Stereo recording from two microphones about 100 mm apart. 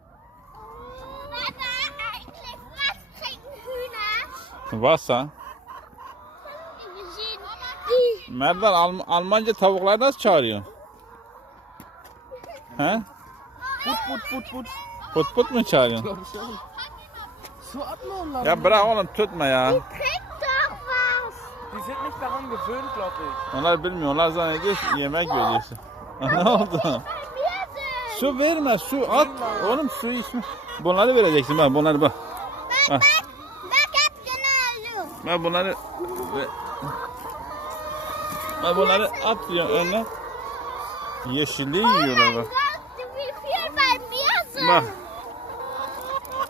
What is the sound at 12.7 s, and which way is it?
Speech, 60° right (ahead or behind).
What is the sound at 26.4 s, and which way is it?
Speech, 55° right (ahead or behind).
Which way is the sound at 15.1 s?
75° right (ahead or behind).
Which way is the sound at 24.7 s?
20° right (ahead or behind).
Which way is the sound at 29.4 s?
20° right (ahead or behind).